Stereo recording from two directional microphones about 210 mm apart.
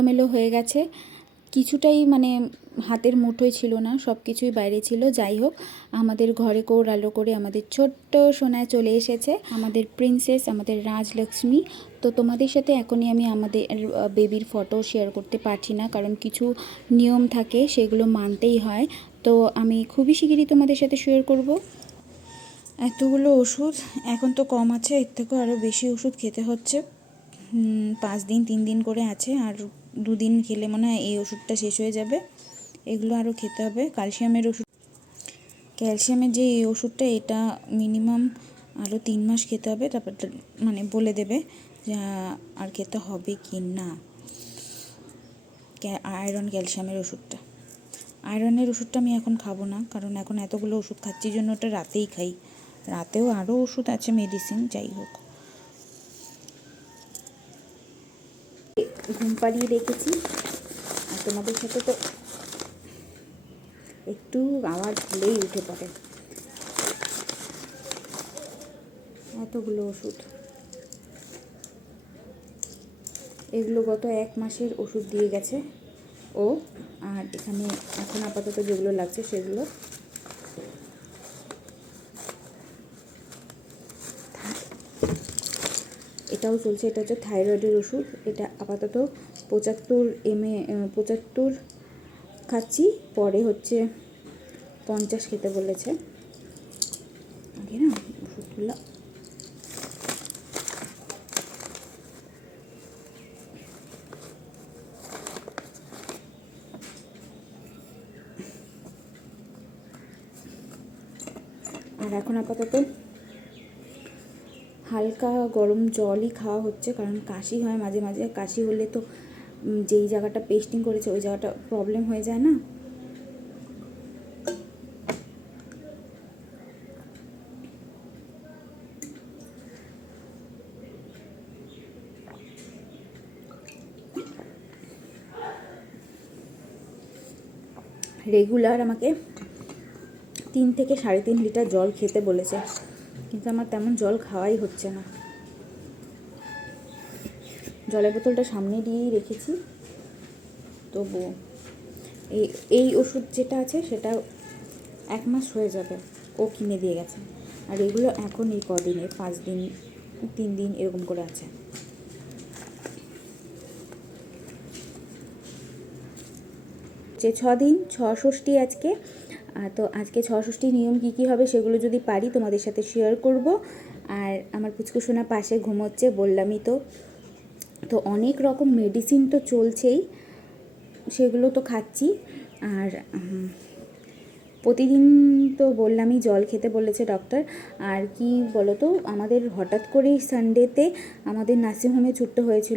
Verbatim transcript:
মেলো হয়ে গেছে, কিছুটাই মানে হাতের মুঠোয় ছিল না, সব কিছুই বাইরে ছিল। যাই হোক, আমাদের ঘরে কৌড়ালো করে আমাদের ছোট্ট সোনায় চলে এসেছে, আমাদের প্রিন্সেস, আমাদের রাজলক্ষ্মী। তো তোমাদের সাথে এখনই আমি আমাদের বেবির ফটো শেয়ার করতে পারছি না, কারণ কিছু নিয়ম থাকে, সেগুলো মানতেই হয়। তো আমি খুবই শিগগিরই তোমাদের সাথে শেয়ার করব। এতগুলো ওষুধ, এখন তো কম আছে, এর থেকেও আরও বেশি ওষুধ খেতে হচ্ছে। পাঁচ দিন তিন দিন করে আছে, আর দুদিন খেলে মনে হয় এই ওষুধটা শেষ হয়ে যাবে। এগুলো আরও খেতে হবে। ক্যালসিয়ামের ওষুধ, ক্যালসিয়ামের যে এই ওষুধটা, এটা মিনিমাম আরও তিন মাস খেতে হবে, তারপর মানে বলে দেবে যে আর খেতে হবে কি না। আয়রন ক্যালসিয়ামের ওষুধটা, আয়রনের ওষুধটা আমি এখন খাবো না, কারণ এখন এতগুলো ওষুধ খাচ্ছি জন্য ওটা রাতেই খাই। রাতেও আরও ওষুধ আছে, মেডিসিন। যাই হোক, ঘুম পাড়িয়ে রেখেছি, আর তোমাদের সাথে তো একটু আওয়াজ হলেই উঠে পড়ে। এতগুলো ওষুধ, এগুলো গত এক মাসের ওষুধ দিয়ে গেছে ও। আর এখানে এখন আপাতত যেগুলো লাগছে সেগুলো। এটাও চলছে, এটা হচ্ছে থাইরয়েডের ওষুধ। এটা আপাতত পঁচাত্তর এম এ পঁচাত্তর খাচ্ছি, পরে হচ্ছে পঞ্চাশ খেতে বলেছে। আগে না ওষুধগুলো আর এখন আপাতত হালকা গরম জলই খাওয়া হচ্ছে, কারণ কাশি হয় মাঝে মাঝে। কাশি হলে তো যেই জায়গাটা পেস্টিং করেছে ওই জায়গাটা প্রবলেম হয়ে যায় না। রেগুলার আমাকে তিন থেকে সাড়ে তিন লিটার জল খেতে বলেছে, কিন্তু আমার তেমন জল খাওয়াই হচ্ছে না। জলের বোতলটা সামনে দিয়েই রেখেছি, তবু এই এই ওষুধ যেটা আছে সেটা এক মাস হয়ে যাবে, ও কিনে দিয়ে গেছে। আর এগুলো এখন এই কদিনের, পাঁচ দিন তিন দিন এরকম করে আছে। যে ছ দিন ছ ষষ্ঠী আজকে, তো আজকে ছ ষষ্ঠীর নিয়ম কী কী হবে সেগুলো যদি পারি তোমাদের সাথে শেয়ার করব। আর আমার পুচকুসোনা পাশে ঘুমোচ্ছে, বললামই তো। তো অনেক রকম মেডিসিন তো চলছেই, সেগুলো তো খাচ্ছি। আর প্রতিদিন তো বললামই জল খেতে বলেছে ডক্টর। আর কি বলো তো, আমাদের হঠাৎ করেই সানডেতে আমাদের নার্সিংহোমে ছুটতে হয়েছিল।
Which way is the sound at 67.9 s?
10° right (ahead or behind).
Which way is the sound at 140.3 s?
5° right (ahead or behind).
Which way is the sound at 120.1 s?
5° right (ahead or behind).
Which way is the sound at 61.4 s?
5° right (ahead or behind).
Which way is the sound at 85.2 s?
50° left (ahead or behind).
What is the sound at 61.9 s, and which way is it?
Crumpling, 5° right (ahead or behind).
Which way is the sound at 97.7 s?
5° right (ahead or behind).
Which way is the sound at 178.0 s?
Centre (ahead or behind).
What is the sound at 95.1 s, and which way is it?
Speech, 5° right (ahead or behind).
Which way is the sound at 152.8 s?
5° right (ahead or behind).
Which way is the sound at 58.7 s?
5° right (ahead or behind).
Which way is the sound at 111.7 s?
10° right (ahead or behind).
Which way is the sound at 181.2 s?
10° right (ahead or behind).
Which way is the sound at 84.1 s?
5° right (ahead or behind).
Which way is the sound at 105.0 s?
5° right (ahead or behind).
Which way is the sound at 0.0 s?
30° right (ahead or behind).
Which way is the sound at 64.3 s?
5° right (ahead or behind).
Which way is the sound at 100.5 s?
5° right (ahead or behind).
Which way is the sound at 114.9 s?
5° right (ahead or behind).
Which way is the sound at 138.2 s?
10° right (ahead or behind).